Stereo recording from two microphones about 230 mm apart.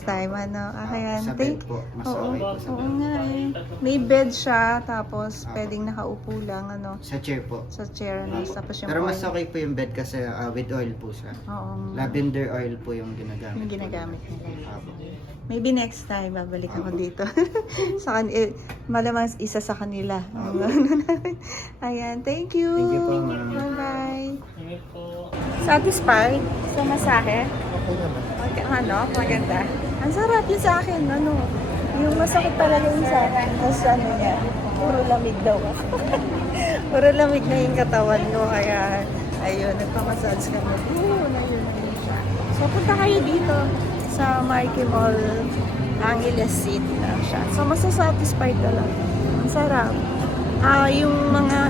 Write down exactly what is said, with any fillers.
time, ano, kaya sa bed po, mas oo, okay po sa oo bed. Nga eh. May bed siya, tapos ah, pwedeng nakaupo lang, ano. Sa chair po. Sa chair, ano. Ah, tapos yung pero mas okay po yung bed kasi uh, with oil po siya. Oo. Lavender oil po yung ginagamit. Yung ginagamit nila. Ah, maybe next time, babalik ah, ako dito. Sa kan eh, malamang isa sa kanila. Ah, ayan, thank you. Thank you po, ma'am. Bye-bye. Satisfied sa masahe? Okay naman. Okay, ano? Maganda. Ang sarap yun sa akin, ano. Yung masakit talaga yung sa akin. Mas ano niya, puro lamig daw ako. Puro lamig na yung katawan ko. Kaya, ayun, nagpamassage kami. Oo, ayun, ayun siya. So, punta kayo dito sa Marikina Mall, Angeles City lang siya. So, masasatisfied talaga. Ang sarap. Ah, yung mga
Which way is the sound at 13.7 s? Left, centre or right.
Centre.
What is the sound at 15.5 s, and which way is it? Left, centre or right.
A woman's voice, left.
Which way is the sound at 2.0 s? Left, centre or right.
Centre.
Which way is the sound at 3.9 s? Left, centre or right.
Centre.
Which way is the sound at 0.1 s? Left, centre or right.
Centre.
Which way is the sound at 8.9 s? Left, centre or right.
Centre.